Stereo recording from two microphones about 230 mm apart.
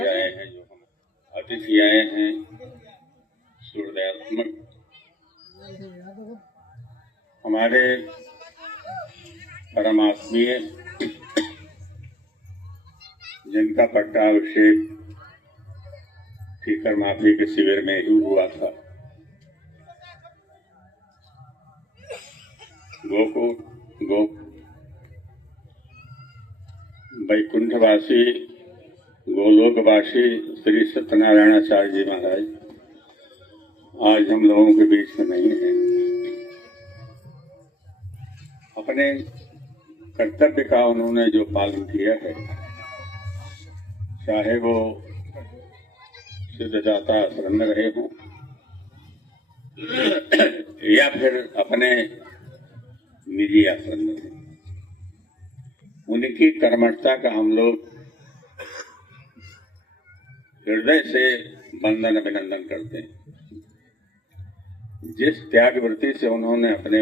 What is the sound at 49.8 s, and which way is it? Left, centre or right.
Speech, left.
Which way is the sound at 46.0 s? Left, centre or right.
Centre.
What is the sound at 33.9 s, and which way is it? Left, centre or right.
A man's voice, left.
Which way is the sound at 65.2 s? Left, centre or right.
Left.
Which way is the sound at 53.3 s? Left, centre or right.
Left.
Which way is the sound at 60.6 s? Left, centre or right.
Left.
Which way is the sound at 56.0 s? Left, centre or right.
Left.